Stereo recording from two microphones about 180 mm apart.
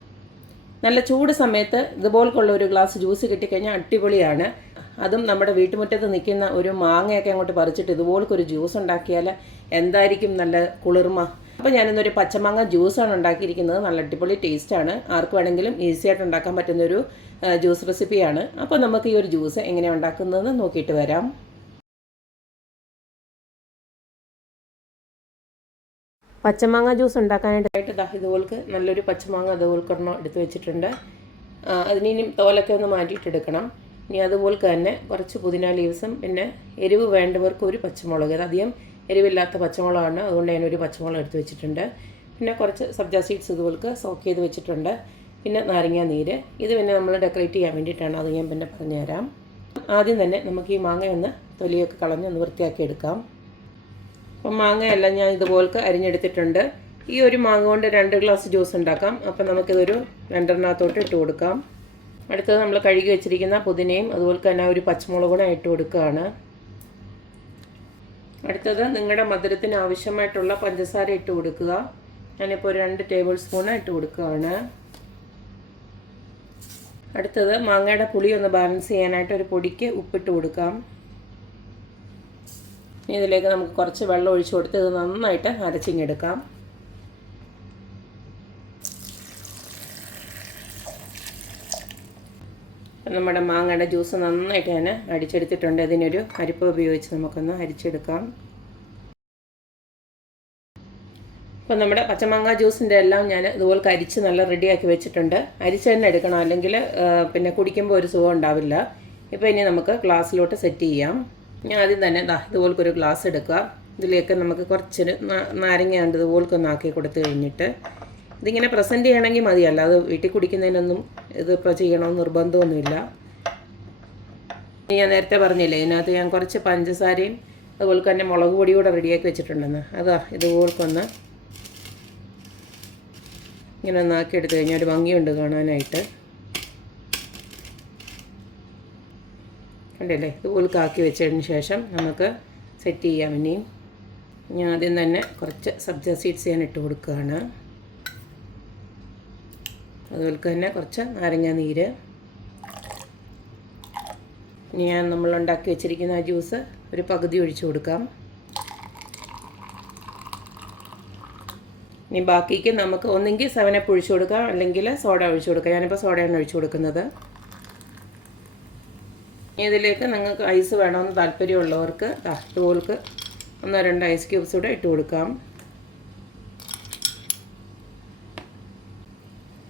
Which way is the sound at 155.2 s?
40° left (ahead or behind).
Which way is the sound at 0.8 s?
30° left (ahead or behind).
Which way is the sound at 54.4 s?
35° left (ahead or behind).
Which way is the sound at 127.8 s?
45° left (ahead or behind).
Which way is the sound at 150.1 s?
60° left (ahead or behind).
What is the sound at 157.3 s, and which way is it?
Speech, 65° left (ahead or behind).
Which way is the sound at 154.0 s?
10° right (ahead or behind).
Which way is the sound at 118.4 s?
65° left (ahead or behind).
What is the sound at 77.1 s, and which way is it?
A woman's voice, 45° left (ahead or behind).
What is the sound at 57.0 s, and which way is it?
A woman's voice, 55° left (ahead or behind).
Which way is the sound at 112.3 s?
70° left (ahead or behind).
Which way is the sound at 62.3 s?
50° left (ahead or behind).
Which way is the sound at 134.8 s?
65° left (ahead or behind).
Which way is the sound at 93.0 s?
45° left (ahead or behind).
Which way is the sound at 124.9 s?
70° left (ahead or behind).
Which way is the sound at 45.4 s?
50° left (ahead or behind).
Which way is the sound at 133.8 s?
65° left (ahead or behind).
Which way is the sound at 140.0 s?
65° left (ahead or behind).